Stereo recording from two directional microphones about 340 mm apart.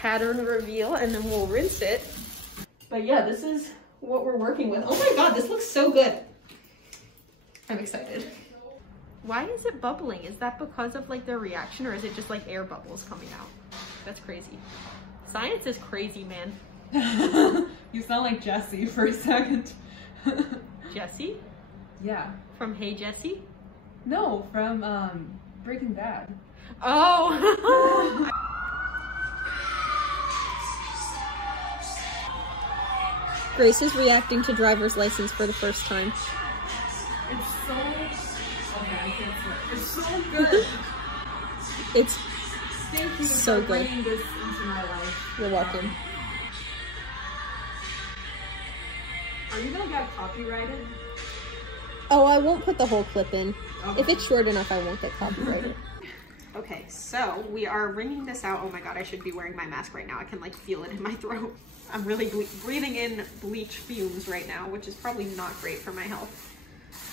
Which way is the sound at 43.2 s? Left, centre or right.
Centre.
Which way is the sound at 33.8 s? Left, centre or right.
Centre.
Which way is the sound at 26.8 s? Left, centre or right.
Centre.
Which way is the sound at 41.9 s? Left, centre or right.
Centre.